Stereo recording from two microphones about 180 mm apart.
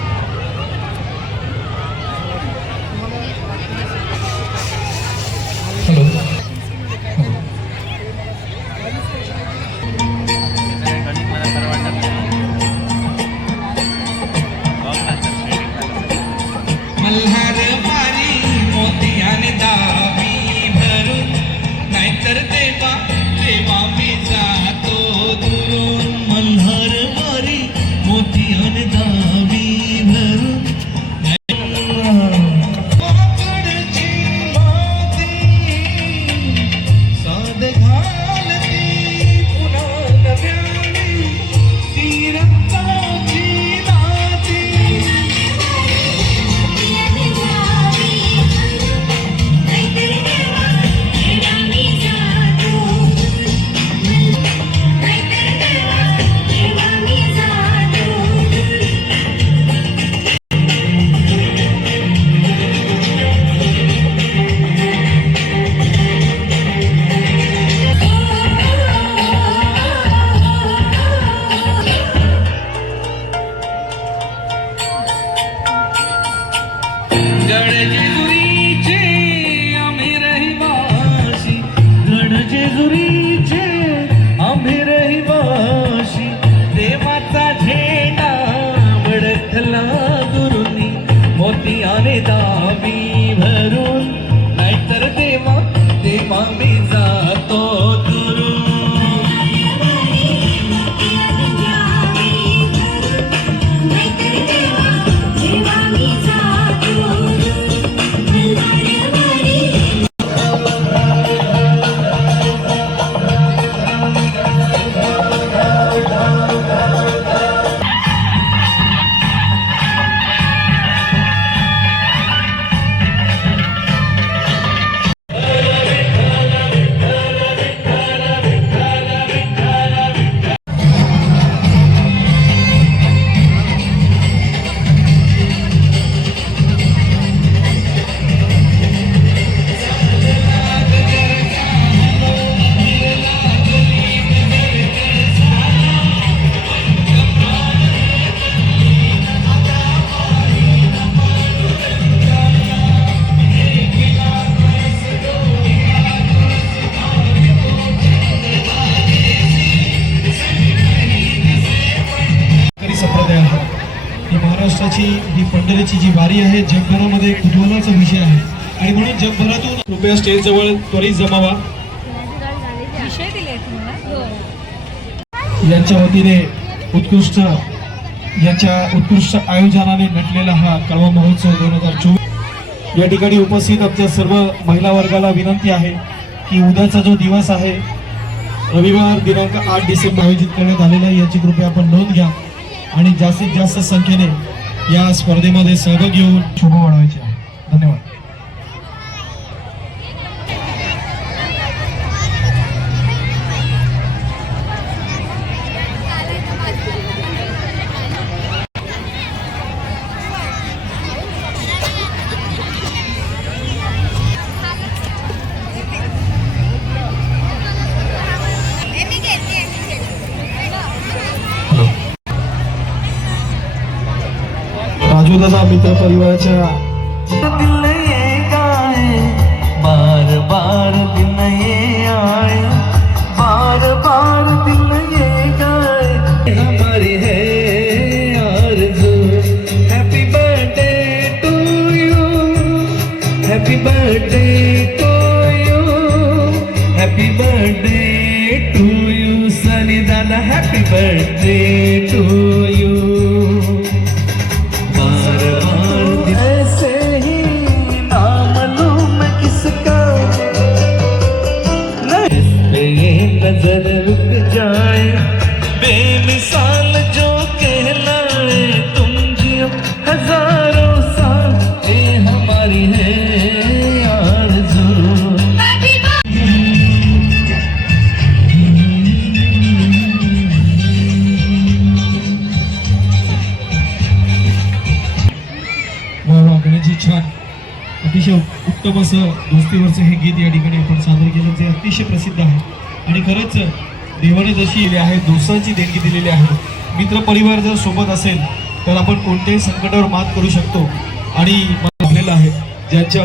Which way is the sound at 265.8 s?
40° right (ahead or behind).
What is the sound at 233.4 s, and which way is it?
Music, 10° left (ahead or behind).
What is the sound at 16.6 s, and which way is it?
Music, 45° left (ahead or behind).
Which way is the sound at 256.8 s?
25° left (ahead or behind).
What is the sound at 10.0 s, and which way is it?
Music, 40° left (ahead or behind).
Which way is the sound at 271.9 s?
25° left (ahead or behind).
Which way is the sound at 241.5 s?
65° right (ahead or behind).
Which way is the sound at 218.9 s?
55° right (ahead or behind).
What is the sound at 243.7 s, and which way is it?
Music, 65° right (ahead or behind).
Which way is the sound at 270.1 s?
5° right (ahead or behind).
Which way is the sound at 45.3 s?
25° left (ahead or behind).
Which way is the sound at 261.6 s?
5° left (ahead or behind).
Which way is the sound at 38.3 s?
40° left (ahead or behind).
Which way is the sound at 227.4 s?
10° left (ahead or behind).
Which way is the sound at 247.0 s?
65° right (ahead or behind).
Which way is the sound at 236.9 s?
70° right (ahead or behind).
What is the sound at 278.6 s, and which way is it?
Music, 45° left (ahead or behind).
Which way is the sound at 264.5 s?
10° left (ahead or behind).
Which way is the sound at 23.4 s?
40° left (ahead or behind).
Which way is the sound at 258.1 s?
10° left (ahead or behind).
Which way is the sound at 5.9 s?
35° left (ahead or behind).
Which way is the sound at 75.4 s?
45° left (ahead or behind).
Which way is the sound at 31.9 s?
40° left (ahead or behind).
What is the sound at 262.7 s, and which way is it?
Music, 40° left (ahead or behind).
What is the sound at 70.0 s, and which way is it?
Music, 45° left (ahead or behind).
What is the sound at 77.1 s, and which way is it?
Music, 45° left (ahead or behind).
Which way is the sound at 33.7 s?
35° left (ahead or behind).